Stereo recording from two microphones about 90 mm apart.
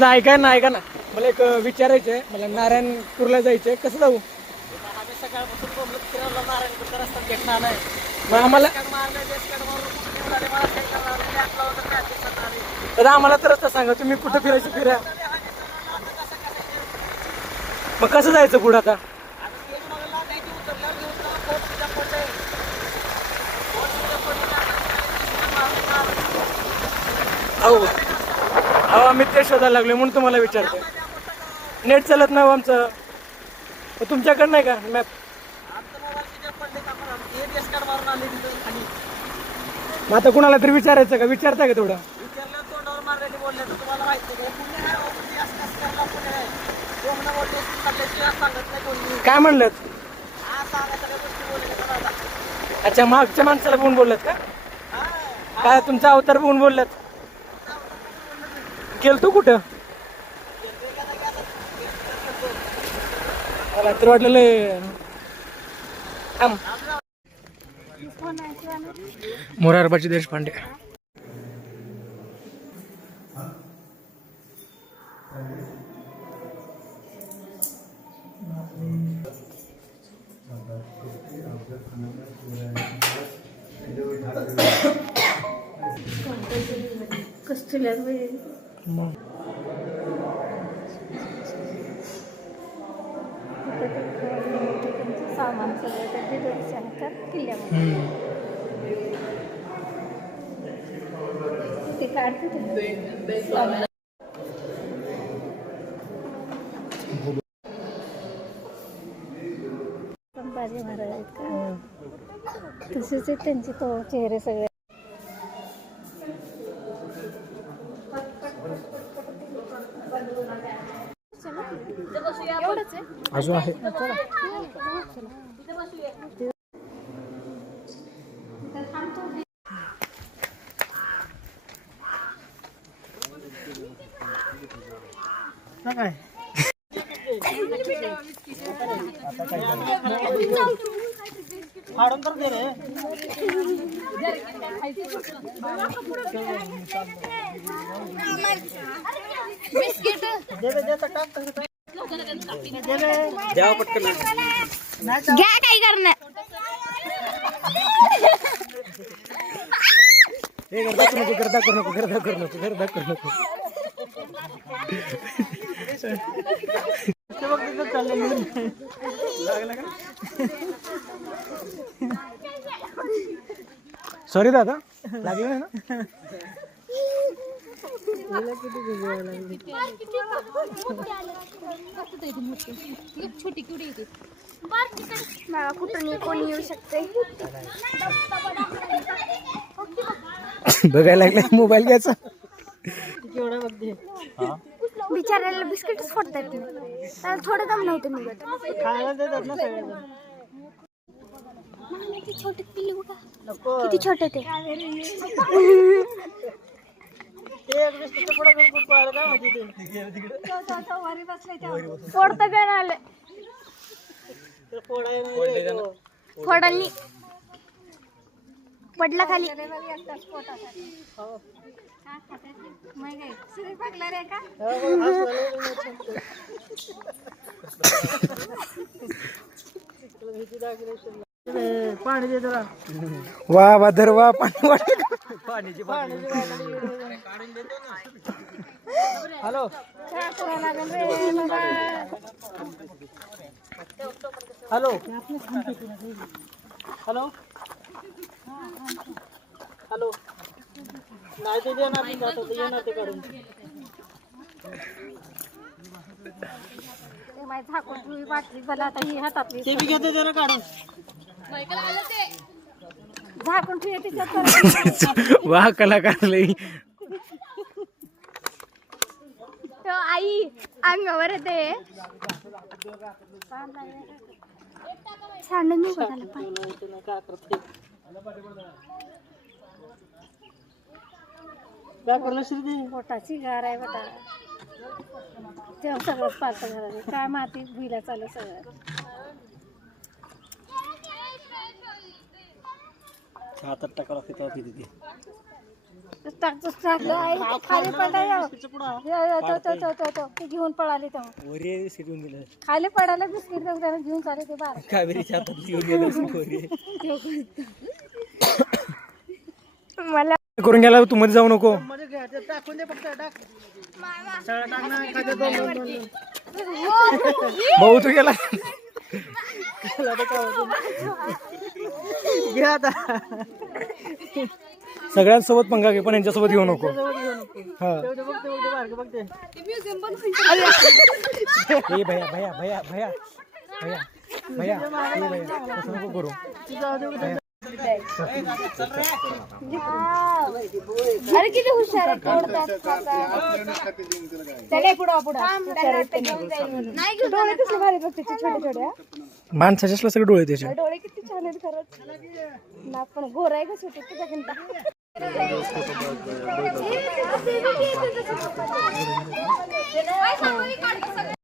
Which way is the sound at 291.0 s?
50° left (ahead or behind).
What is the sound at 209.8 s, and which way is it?
A woman's voice, 40° left (ahead or behind).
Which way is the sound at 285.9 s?
15° left (ahead or behind).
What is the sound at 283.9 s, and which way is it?
A child's voice, 45° left (ahead or behind).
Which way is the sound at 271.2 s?
5° right (ahead or behind).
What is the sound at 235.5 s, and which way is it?
Speech, 20° left (ahead or behind).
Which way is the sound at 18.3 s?
Centre (ahead or behind).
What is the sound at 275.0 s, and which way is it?
A child's voice, 35° left (ahead or behind).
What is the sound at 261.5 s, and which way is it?
A child's voice, 45° left (ahead or behind).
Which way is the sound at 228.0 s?
55° left (ahead or behind).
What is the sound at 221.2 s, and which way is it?
Speech, 5° left (ahead or behind).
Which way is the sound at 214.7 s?
70° left (ahead or behind).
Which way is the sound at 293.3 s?
50° left (ahead or behind).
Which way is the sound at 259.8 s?
90° left.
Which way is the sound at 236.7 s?
10° left (ahead or behind).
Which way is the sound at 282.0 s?
90° left.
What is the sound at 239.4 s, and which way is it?
Speech, 10° left (ahead or behind).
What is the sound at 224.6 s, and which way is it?
Speech, 20° right (ahead or behind).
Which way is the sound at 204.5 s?
35° left (ahead or behind).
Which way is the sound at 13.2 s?
20° right (ahead or behind).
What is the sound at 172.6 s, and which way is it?
Children playing, 15° left (ahead or behind).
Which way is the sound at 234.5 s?
50° left (ahead or behind).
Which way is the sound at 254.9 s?
25° left (ahead or behind).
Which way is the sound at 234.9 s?
35° left (ahead or behind).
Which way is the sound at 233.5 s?
30° left (ahead or behind).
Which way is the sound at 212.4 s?
15° left (ahead or behind).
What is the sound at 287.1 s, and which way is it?
Speech, 30° left (ahead or behind).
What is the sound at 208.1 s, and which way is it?
Speech, 70° left (ahead or behind).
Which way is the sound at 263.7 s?
25° left (ahead or behind).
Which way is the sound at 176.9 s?
20° right (ahead or behind).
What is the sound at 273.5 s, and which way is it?
Speech, 25° left (ahead or behind).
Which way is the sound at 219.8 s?
40° left (ahead or behind).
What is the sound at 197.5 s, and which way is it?
Speech, centre (ahead or behind).